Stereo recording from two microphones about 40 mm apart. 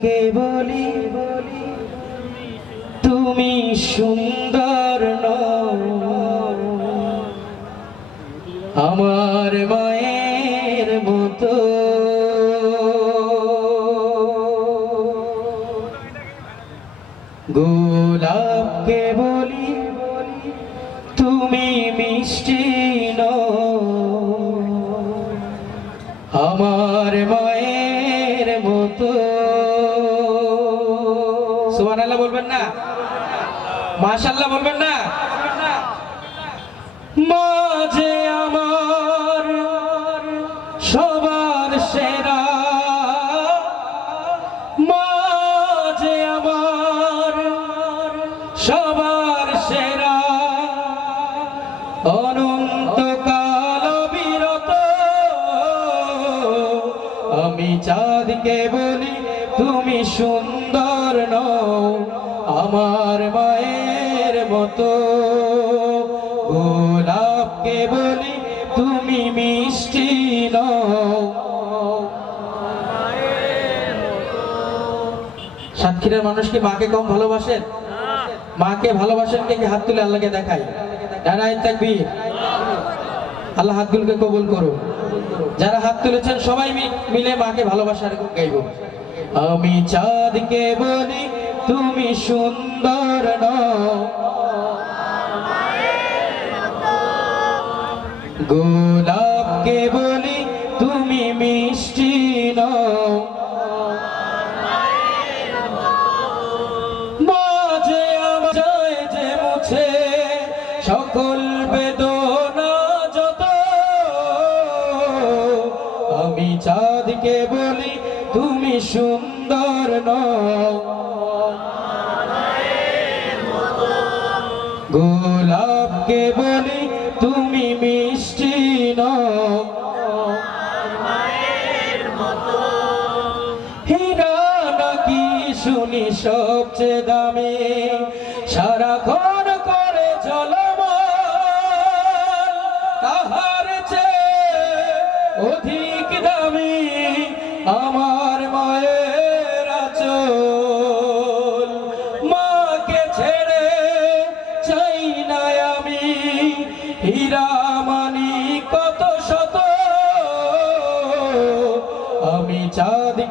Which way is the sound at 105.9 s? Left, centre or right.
Left.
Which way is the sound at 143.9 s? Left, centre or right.
Right.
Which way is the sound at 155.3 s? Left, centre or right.
Right.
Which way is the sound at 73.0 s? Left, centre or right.
Left.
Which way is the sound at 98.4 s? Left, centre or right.
Right.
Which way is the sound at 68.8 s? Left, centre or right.
Right.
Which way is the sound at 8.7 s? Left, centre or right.
Right.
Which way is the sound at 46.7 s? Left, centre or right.
Right.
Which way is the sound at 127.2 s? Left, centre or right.
Right.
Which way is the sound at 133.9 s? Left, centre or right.
Right.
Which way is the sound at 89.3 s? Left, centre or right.
Right.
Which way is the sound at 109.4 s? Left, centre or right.
Right.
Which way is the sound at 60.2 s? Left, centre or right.
Right.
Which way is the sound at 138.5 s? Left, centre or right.
Right.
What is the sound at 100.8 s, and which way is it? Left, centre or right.
Music, right.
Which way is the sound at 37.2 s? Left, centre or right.
Right.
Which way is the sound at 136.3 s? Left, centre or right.
Right.